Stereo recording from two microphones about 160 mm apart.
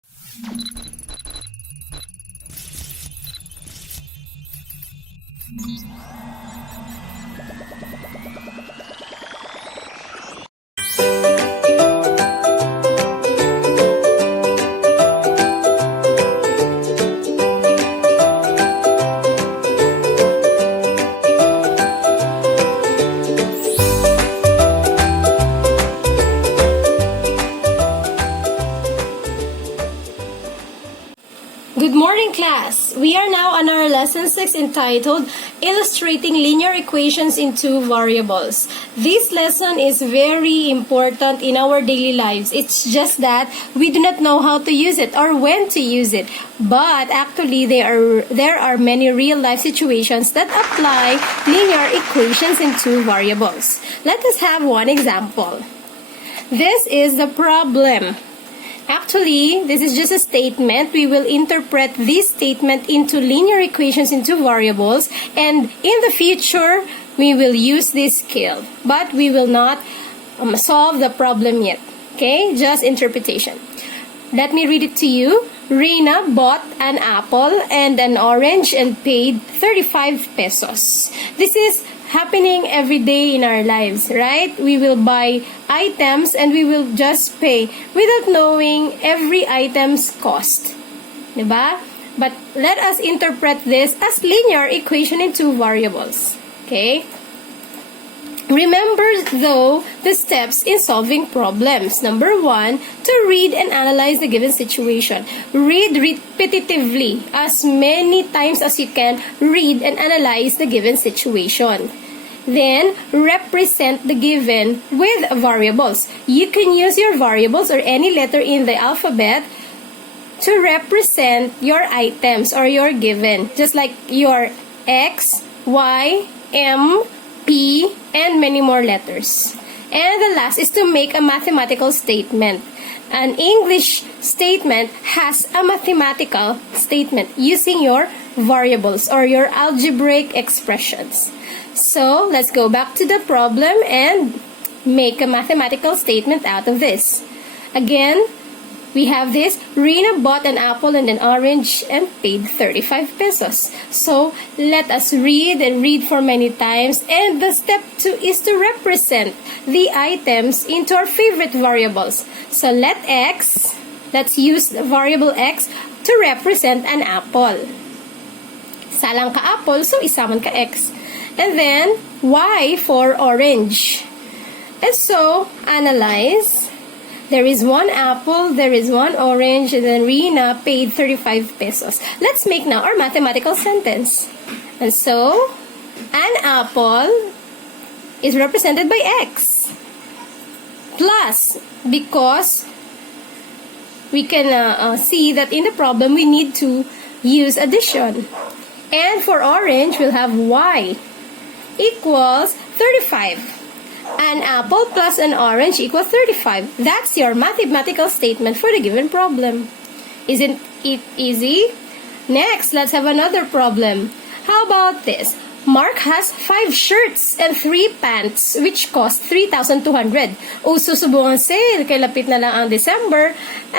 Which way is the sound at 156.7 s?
60° left (ahead or behind).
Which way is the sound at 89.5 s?
70° left (ahead or behind).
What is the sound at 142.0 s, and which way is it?
A woman's voice, 70° left (ahead or behind).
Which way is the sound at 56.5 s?
60° left (ahead or behind).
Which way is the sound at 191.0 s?
60° left (ahead or behind).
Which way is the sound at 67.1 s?
60° left (ahead or behind).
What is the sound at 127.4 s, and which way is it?
A woman's voice, 70° left (ahead or behind).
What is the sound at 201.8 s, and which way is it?
A woman's voice, 70° left (ahead or behind).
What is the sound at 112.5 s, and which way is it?
Speech, 65° left (ahead or behind).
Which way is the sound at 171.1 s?
60° left (ahead or behind).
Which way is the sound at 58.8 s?
60° left (ahead or behind).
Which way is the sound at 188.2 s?
60° left (ahead or behind).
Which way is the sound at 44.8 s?
55° left (ahead or behind).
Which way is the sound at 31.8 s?
45° left (ahead or behind).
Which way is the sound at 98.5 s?
70° left (ahead or behind).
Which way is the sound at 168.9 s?
60° left (ahead or behind).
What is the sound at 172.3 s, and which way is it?
A woman's voice, 65° left (ahead or behind).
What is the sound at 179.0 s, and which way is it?
A woman's voice, 60° left (ahead or behind).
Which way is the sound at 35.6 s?
40° left (ahead or behind).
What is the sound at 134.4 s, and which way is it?
A woman's voice, 65° left (ahead or behind).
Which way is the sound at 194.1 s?
60° left (ahead or behind).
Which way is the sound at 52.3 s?
60° left (ahead or behind).